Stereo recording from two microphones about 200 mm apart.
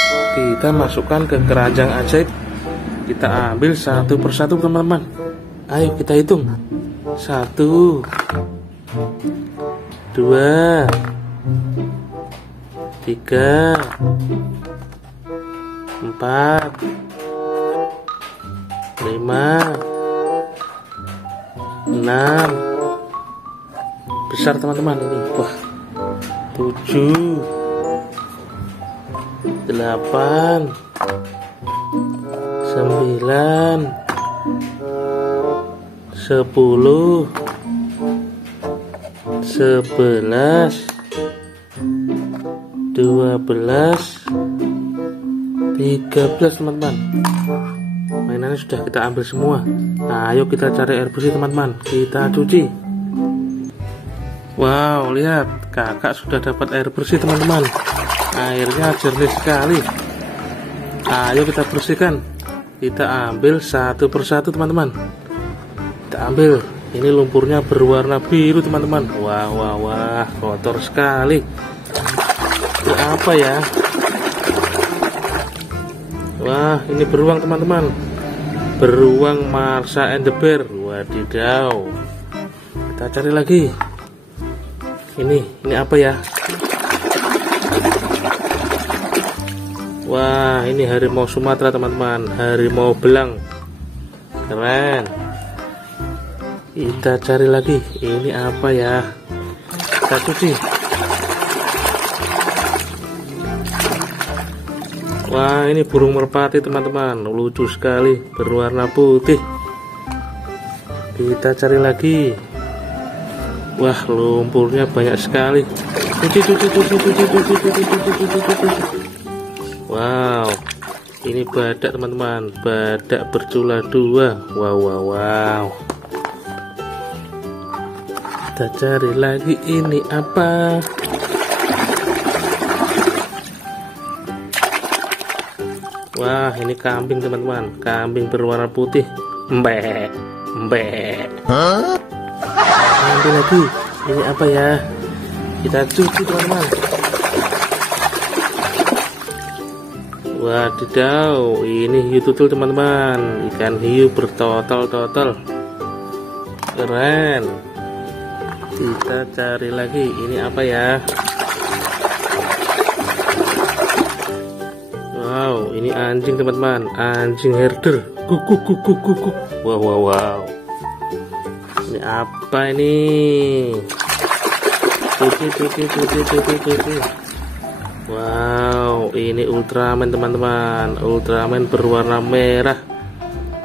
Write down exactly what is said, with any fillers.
Kita masukkan ke keranjang ajaib. Kita ambil satu persatu teman-teman. Ayo kita hitung. Satu, dua, tiga, empat, lima, enam. Besar teman-teman ini. Wah, tujuh, delapan, sembilan, sepuluh, sebelas, dua belas, tiga belas teman-teman. Mainannya sudah kita ambil semua. Nah, ayo kita cari air bersih teman-teman. Kita cuci. Wow, lihat, kakak sudah dapat air bersih teman-teman. Airnya jernih sekali. Ayo kita bersihkan. Kita ambil satu persatu teman-teman. Kita ambil. Ini lumpurnya berwarna biru teman-teman. Wah, wah, wah, kotor sekali. Ini apa ya? Wah, ini beruang teman-teman. Beruang Marsha and the Bear. Wadidaw. Kita cari lagi. Ini, ini apa ya? Wah, ini harimau Sumatera teman-teman. Harimau belang. Keren. Kita cari lagi. Ini apa ya? Kita cuci. Wah, ini burung merpati teman-teman. Lucu sekali, berwarna putih. Kita cari lagi. Wah, lumpurnya banyak sekali. Cuci, cuci, cuci, cuci, cuci, cuci, cuci, cuci, cuci, cuci. Wow, ini badak teman-teman. Badak bercula dua. Wow, wow, wow. Kita cari lagi. Ini apa? Wah, ini kambing teman-teman. Kambing berwarna putih. Mbek, mbek. Huh? Ambil lagi. Ini apa ya? Kita cuci teman-teman. Wadidaw, ini hiu tutul teman-teman. Ikan hiu bertotal-total. Keren. Kita cari lagi. Ini apa ya? Wow, ini anjing teman-teman. Anjing herder. Kuk kuk kuk kuk kuk. Wow, wow, wow. Ini apa ini? Cuci, cuci, cuci, cuci, cuci. Wow, ini Ultraman teman-teman. Ultraman berwarna merah.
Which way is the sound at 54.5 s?
Centre (ahead or behind).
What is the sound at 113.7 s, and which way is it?
Speech, centre (ahead or behind).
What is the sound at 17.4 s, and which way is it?
Music, centre (ahead or behind).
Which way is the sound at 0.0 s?
Centre (ahead or behind).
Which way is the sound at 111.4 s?
15° right (ahead or behind).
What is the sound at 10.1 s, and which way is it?
Speech, centre (ahead or behind).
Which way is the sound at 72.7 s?
5° right (ahead or behind).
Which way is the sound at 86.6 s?
5° right (ahead or behind).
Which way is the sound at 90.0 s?
Centre (ahead or behind).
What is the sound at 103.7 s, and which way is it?
Music, 10° right (ahead or behind).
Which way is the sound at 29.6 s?
Centre (ahead or behind).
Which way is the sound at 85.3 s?
Centre (ahead or behind).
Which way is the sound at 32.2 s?
Centre (ahead or behind).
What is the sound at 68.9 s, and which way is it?
Speech, centre (ahead or behind).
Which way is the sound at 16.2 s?
Centre (ahead or behind).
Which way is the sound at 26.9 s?
Centre (ahead or behind).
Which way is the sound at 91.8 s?
Centre (ahead or behind).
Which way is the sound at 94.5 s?
Centre (ahead or behind).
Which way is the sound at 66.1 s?
Centre (ahead or behind).